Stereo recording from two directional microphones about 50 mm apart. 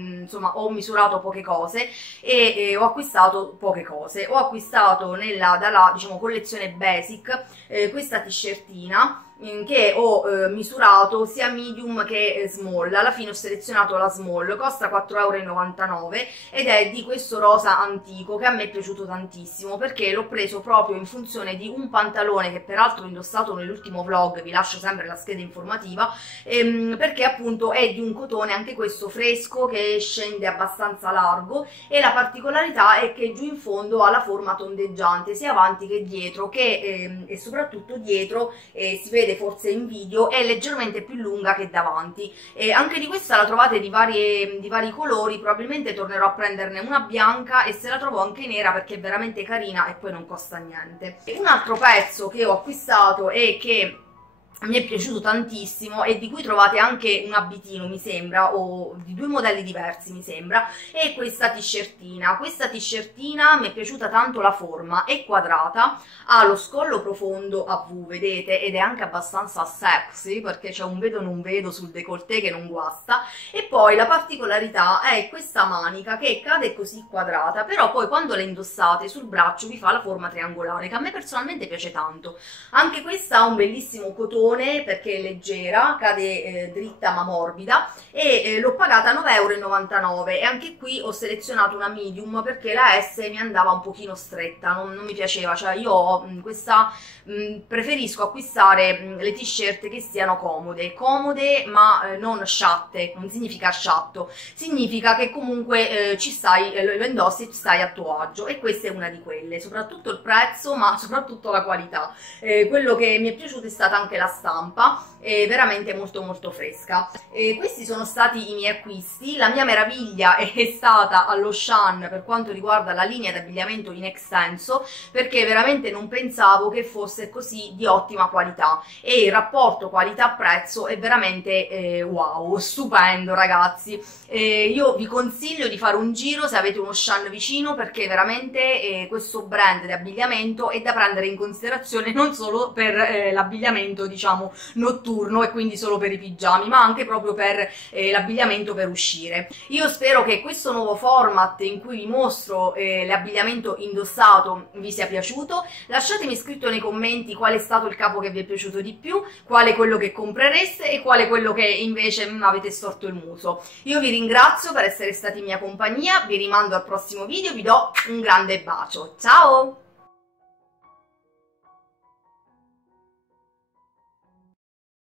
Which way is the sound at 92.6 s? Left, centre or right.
Left.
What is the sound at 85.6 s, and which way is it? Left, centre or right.
A woman's voice, left.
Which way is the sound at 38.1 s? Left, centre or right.
Left.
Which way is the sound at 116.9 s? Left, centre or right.
Left.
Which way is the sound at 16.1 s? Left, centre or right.
Left.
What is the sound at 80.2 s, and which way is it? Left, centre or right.
A woman's voice, centre.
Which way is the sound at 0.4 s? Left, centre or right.
Left.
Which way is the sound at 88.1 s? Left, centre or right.
Left.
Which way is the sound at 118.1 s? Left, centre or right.
Left.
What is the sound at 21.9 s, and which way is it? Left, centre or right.
A woman's voice, centre.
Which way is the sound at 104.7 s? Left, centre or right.
Left.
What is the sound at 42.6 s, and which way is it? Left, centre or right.
Speech, left.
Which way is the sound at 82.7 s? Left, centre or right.
Left.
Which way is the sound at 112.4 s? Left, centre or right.
Left.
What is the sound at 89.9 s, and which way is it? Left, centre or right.
Speech, centre.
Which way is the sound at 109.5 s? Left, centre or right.
Left.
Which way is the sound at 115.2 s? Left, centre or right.
Left.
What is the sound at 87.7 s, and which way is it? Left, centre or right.
A woman's voice, left.